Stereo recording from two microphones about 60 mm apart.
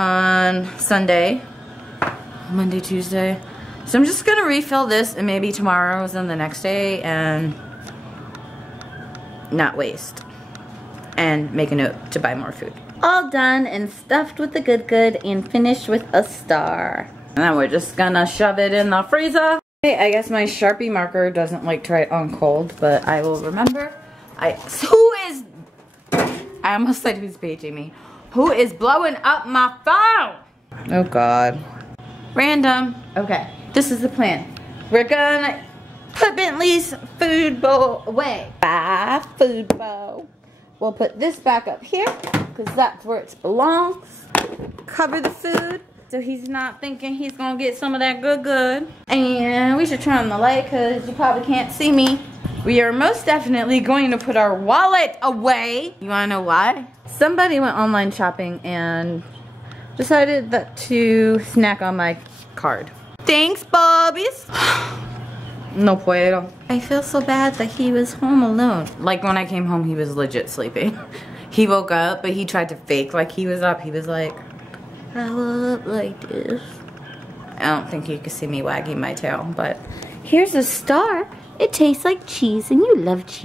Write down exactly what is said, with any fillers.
on Sunday, Monday, Tuesday. So I'm just gonna refill this and maybe tomorrow's and the next day and not waste. And make a note to buy more food. All done and stuffed with the Good Good and finished with a star. And then we're just gonna shove it in the freezer. Okay, I guess my Sharpie marker doesn't like to write on cold, but I will remember. I who is I almost said who's paging me. Who is blowing up my phone? Oh God. Random. Okay, this is the plan. We're gonna put Bentley's food bowl away. Bye, food bowl. We'll put this back up here because that's where it belongs. Cover the food so he's not thinking he's gonna get some of that good good. And we should turn on the light because you probably can't see me. We are most definitely going to put our wallet away. You wanna know why? Somebody went online shopping and decided that to snack on my card. Thanks, Bobbies. No puedo. I feel so bad that he was home alone. Like when I came home, he was legit sleeping. He woke up, but he tried to fake like he was up. He was like, I woke up like this. I don't think you could see me wagging my tail, but here's a star. It tastes like cheese and you love cheese.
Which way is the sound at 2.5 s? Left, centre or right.
Centre.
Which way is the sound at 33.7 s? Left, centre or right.
Centre.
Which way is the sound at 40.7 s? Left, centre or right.
Right.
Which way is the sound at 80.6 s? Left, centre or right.
Centre.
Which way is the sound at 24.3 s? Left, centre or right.
Centre.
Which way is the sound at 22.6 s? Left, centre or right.
Right.